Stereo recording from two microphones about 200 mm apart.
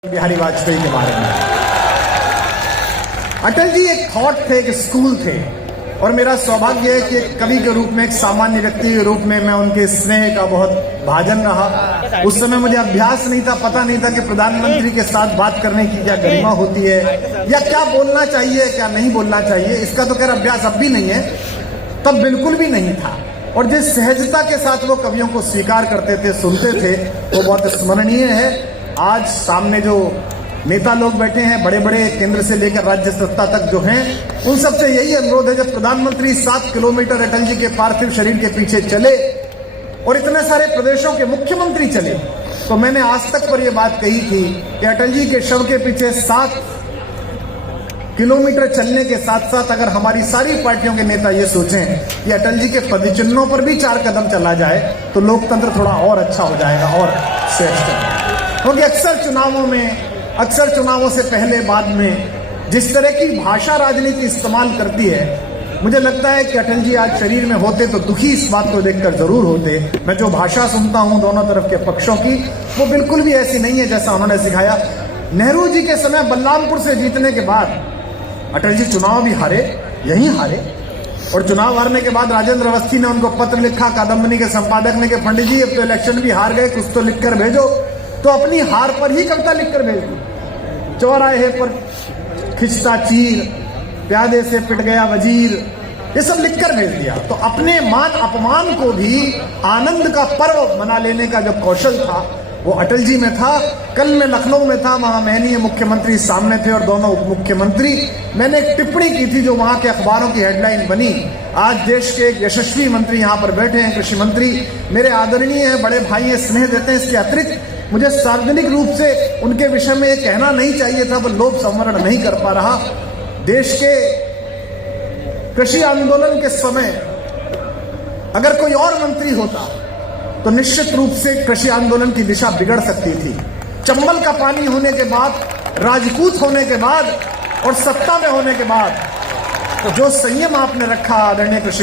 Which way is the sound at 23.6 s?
20° left (ahead or behind).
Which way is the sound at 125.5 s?
20° left (ahead or behind).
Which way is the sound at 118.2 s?
20° left (ahead or behind).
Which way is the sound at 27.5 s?
20° left (ahead or behind).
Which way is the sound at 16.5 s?
20° left (ahead or behind).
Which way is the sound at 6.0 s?
20° left (ahead or behind).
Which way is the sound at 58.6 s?
20° left (ahead or behind).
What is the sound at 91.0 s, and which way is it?
A man's voice, 20° left (ahead or behind).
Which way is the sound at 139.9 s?
20° left (ahead or behind).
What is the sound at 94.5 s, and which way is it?
A man's voice, 20° left (ahead or behind).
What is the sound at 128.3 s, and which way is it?
A man's voice, 20° left (ahead or behind).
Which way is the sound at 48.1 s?
20° left (ahead or behind).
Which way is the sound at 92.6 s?
20° left (ahead or behind).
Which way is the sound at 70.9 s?
20° left (ahead or behind).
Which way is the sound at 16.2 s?
35° left (ahead or behind).